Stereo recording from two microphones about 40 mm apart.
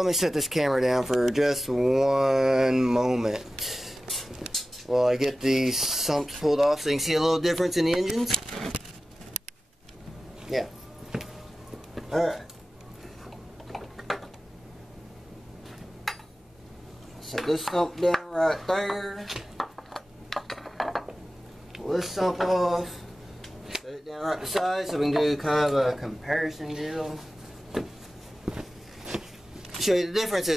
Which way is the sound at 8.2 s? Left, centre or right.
Centre.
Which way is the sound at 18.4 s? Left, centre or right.
Centre.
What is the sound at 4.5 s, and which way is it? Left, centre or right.
Cutlery, centre.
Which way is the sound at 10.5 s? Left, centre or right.
Centre.